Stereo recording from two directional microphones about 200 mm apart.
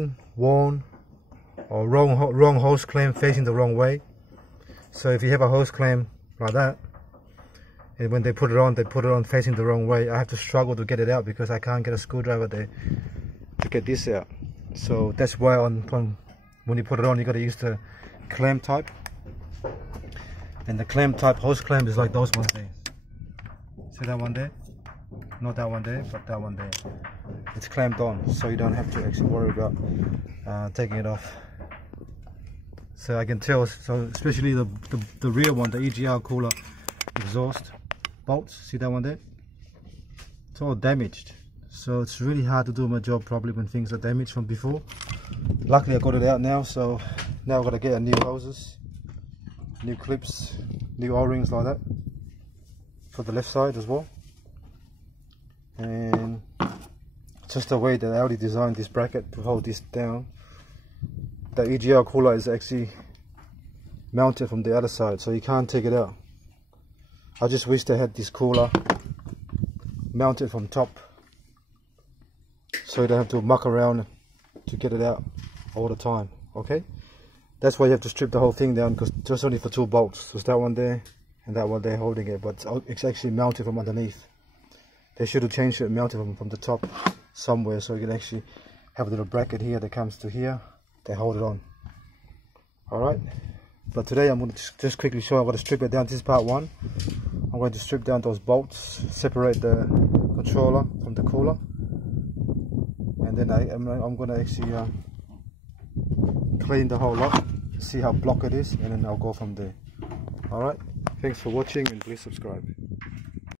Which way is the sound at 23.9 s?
5° right (ahead or behind).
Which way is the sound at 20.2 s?
20° right (ahead or behind).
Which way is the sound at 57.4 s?
15° right (ahead or behind).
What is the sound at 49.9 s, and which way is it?
Speech, 20° right (ahead or behind).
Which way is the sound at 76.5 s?
10° right (ahead or behind).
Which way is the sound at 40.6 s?
5° right (ahead or behind).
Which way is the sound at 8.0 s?
10° right (ahead or behind).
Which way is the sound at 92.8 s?
20° right (ahead or behind).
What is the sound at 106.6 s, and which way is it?
Speech, 15° right (ahead or behind).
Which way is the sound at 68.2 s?
20° right (ahead or behind).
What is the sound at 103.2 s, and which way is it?
Speech, 15° right (ahead or behind).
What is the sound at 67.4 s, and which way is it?
Speech, 15° right (ahead or behind).